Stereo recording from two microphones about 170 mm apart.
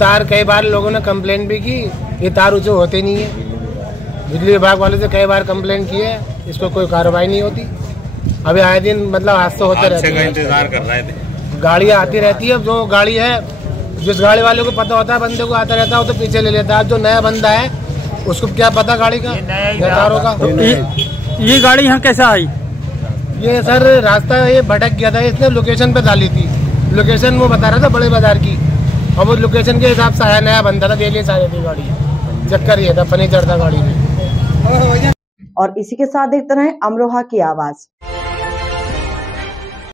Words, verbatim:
तार कई बार लोगों ने कंप्लेंट भी की, ये तार ऊंचे होते नहीं है। बिजली विभाग वाले से कई बार कंप्लेंट की है, इस पर कोई कार्रवाई नहीं होती। अभी आए दिन मतलब हादसे होते रहते हैं, इंतजार कर रहे थे। गाड़ियाँ आती रहती है, जो गाड़ी है जिस गाड़ी वाले को पता होता है बंदे को आता रहता है वो तो पीछे ले लेता है। जो नया बंदा है उसको क्या पता गाड़ी का तारों का। तो ये, ये गाड़ी यहाँ कैसे आई? ये सर रास्ता ये भटक गया था, इसने लोकेशन पे डाली थी। लोकेशन वो बता रहा था बड़े बाजार की, और वो लोकेशन के हिसाब से आया, नया बंदा था, डेली से आ जाती गाड़ी। चक्कर ये था, फर्नीचर था गाड़ी में। और इसी के साथ देखते रहे अमरोहा की आवाज।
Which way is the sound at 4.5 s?
5° left (ahead or behind).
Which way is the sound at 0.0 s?
10° left (ahead or behind).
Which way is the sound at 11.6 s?
5° left (ahead or behind).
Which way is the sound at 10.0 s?
70° left (ahead or behind).